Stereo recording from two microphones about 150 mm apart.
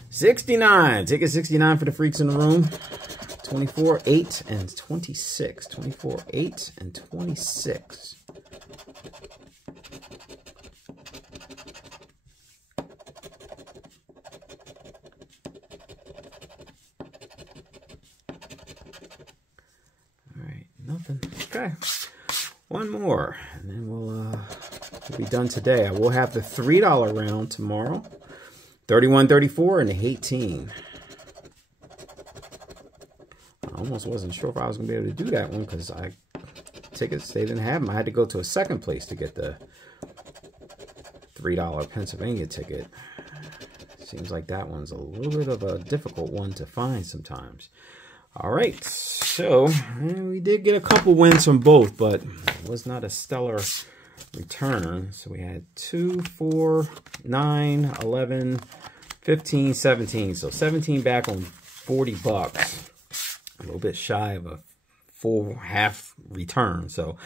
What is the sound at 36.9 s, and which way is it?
Speech, 25° right (ahead or behind).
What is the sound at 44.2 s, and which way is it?
Speech, 25° right (ahead or behind).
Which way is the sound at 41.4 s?
25° right (ahead or behind).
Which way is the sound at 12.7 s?
15° right (ahead or behind).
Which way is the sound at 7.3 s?
30° right (ahead or behind).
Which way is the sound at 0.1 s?
10° right (ahead or behind).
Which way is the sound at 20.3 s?
10° right (ahead or behind).